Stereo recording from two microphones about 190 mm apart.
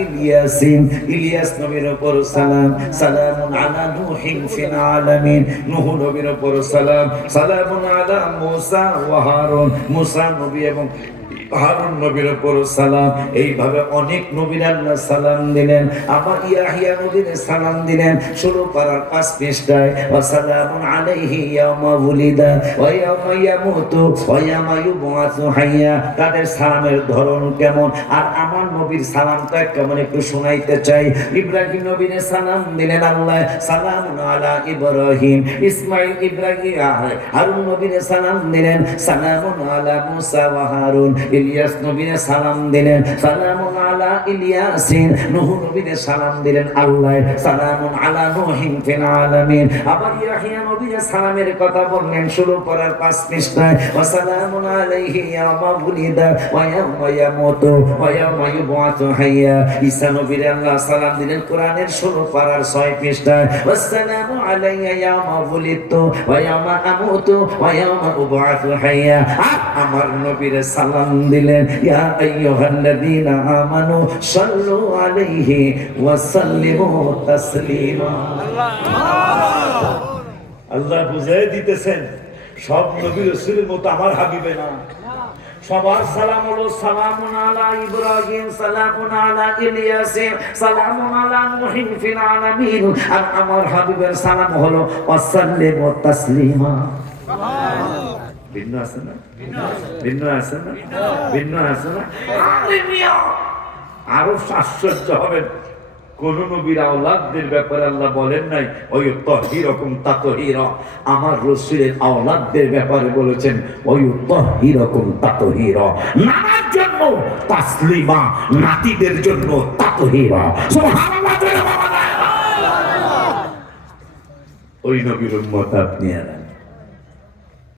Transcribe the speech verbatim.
ইয়াসিন ইলিয়াস নবীর উপর সালাম সালামুন আলা নূহিন ফিল আলামিন নূহ নবীর উপর সালাম সালামুন আলা মুসা ওয়া হারুন মুসা নবী এবং হারুন নবীর উপর সালাম। এইভাবে অনেক নবীর আল্লাহ সালাম দিলেন। আবার ইয়াহিয়া নবীর সালাম দিলেন ষোলো পারার পাঁচ পৃষ্ঠায় ওয়া সালামুন আলাইহি ইয়াউমা উলিদা ওয়া ইয়াউমা ইয়ামুতু ওয়া ইয়াউমা ইউবআসু হাইয়া। তাদের সালামের ধরন কেমন আর আমার নবীর সালামটা কেমন একটু শোনাইতে চাই। ইব্রাহিম নবীর সালাম দিলেন আল্লাহ সালামুন আলা ইব্রাহিম ইসমাঈল ইব্রাহিম হারুন নবীর সালাম দিলেন সালামুন আলা মুসা ওয়া হারুন। ইলিয়াস নবীর সালাম দিলেন সালামুন আলা ইলিয়াসিন নূহ নবীর সালাম দিলেন আল্লাহ সালামুন আলা নূহিন ফিল আলামিন। আবার ইয়াহিয়া নবীর সালামের কথা বললেন ষোলো পারার পাঁচ পৃষ্ঠায় ওয়া সালামুন আলাইহি ইয়াউমা উলিদা ওয়া ইয়াউমা ইয়ামুতু ওয়া ইয়াউমা ইউবআসু হাইয়া। ঈসা নবীর আল্লাহ সালাম দিলেন কোরআনের ষোলো পারার ছয় পৃষ্ঠায় ওয়াসসালামু আলাইয়া ইয়াউমা উলিদতু ওয়া ইয়াউমা আমুতু ওয়া ইয়াউমা উবআসু হাইয়া। আমার নবীর সালাম দিলেন ইয়া আইয়ুহাল্লাযীনা আমানু সাল্লু আলাইহি ওয়া সাল্লিমু তাসলিমা। আল্লাহ আল্লাহ বুঝাই দিতেছেন সব নবী রাসূলের মতো আমার হাবিবে না। সবার সালাম হলো সালামুন আলা ইব্রাহিম সালামুন আলা ইলিয়াসিন সালামুন আলা নূহিন ফিল আলামিন। আর আমার হাবিবের সালাম হলো ওয়াসাল্লিমু তাসলিমা। ভিন্ন আছে না ভিন্ন আছে না ভিন্ন আছে না। আরো আশ্চর্য হবেন কোন নবীর আওলাদদের ব্যাপারে আল্লাহ বলেন নাই ওই তাহিরকুম তাতহিরা। আমার রাসূলের আওলাদদের ব্যাপারে বলেছেন ওই তাহিরকুম তাতহিরা। নানার জন্য তাসলিমা নাতিদের জন্য তাতহিরা। সুবহানাল্লাহ। ওই নবীর উম্মত আপনি আর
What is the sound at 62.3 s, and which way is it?
A man's voice, 60° left (ahead or behind).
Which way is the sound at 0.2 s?
55° left (ahead or behind).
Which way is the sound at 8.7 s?
55° left (ahead or behind).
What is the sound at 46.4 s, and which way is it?
A man's voice, 55° left (ahead or behind).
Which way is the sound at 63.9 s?
60° left (ahead or behind).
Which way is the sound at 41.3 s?
55° left (ahead or behind).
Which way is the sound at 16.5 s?
55° left (ahead or behind).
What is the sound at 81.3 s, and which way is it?
Speech, 55° left (ahead or behind).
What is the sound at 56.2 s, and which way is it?
A man's voice, 55° left (ahead or behind).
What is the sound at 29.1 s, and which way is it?
Speech, 55° left (ahead or behind).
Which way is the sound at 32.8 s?
55° left (ahead or behind).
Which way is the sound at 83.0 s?
60° left (ahead or behind).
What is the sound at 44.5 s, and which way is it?
A man's voice, 60° left (ahead or behind).